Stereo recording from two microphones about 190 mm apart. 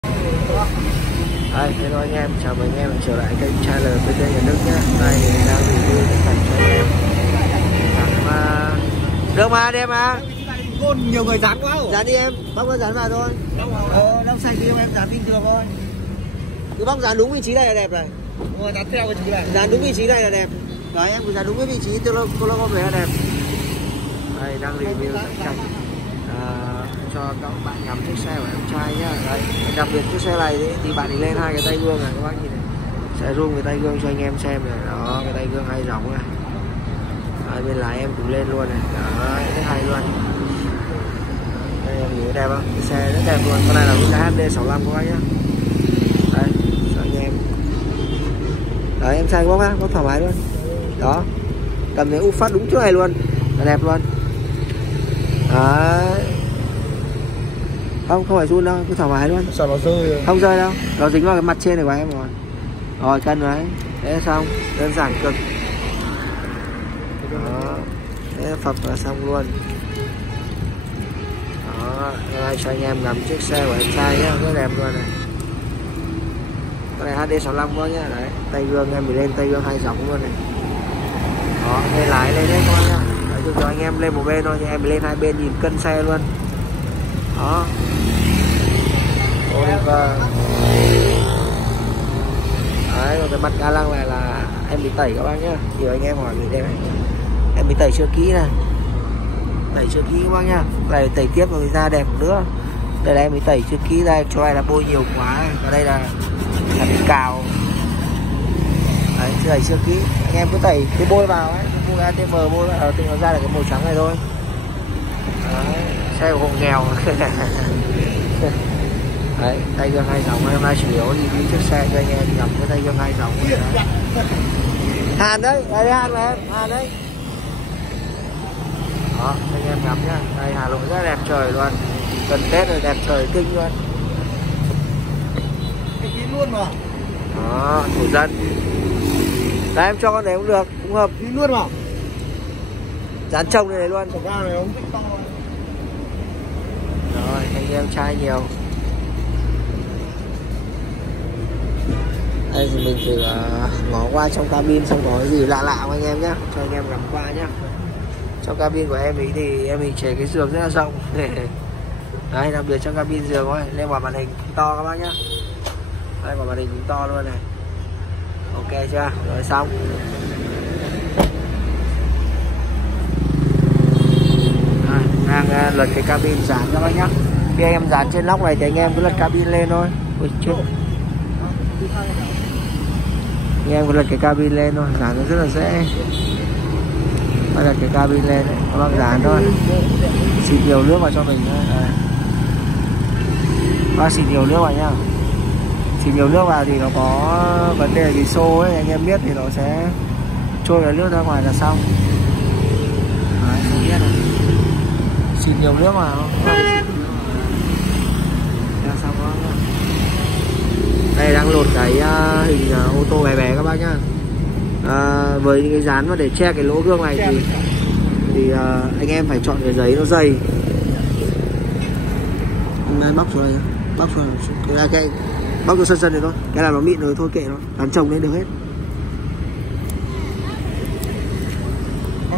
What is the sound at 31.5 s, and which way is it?
Speech, 55° right (ahead or behind).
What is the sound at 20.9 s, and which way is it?
Speech, 40° right (ahead or behind).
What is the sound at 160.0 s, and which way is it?
Speech, 5° right (ahead or behind).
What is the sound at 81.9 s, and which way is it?
Speech, 60° right (ahead or behind).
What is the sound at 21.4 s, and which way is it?
Speech, 25° right (ahead or behind).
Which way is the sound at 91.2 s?
35° right (ahead or behind).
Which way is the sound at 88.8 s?
35° right (ahead or behind).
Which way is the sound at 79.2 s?
20° right (ahead or behind).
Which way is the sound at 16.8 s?
30° right (ahead or behind).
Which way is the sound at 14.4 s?
60° right (ahead or behind).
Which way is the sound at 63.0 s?
5° right (ahead or behind).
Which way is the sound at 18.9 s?
55° right (ahead or behind).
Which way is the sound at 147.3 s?
60° right (ahead or behind).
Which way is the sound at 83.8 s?
10° right (ahead or behind).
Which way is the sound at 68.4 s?
15° right (ahead or behind).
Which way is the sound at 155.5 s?
20° right (ahead or behind).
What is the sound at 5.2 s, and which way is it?
Speech, 65° right (ahead or behind).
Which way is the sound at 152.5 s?
25° right (ahead or behind).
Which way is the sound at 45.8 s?
60° right (ahead or behind).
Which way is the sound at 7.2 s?
55° right (ahead or behind).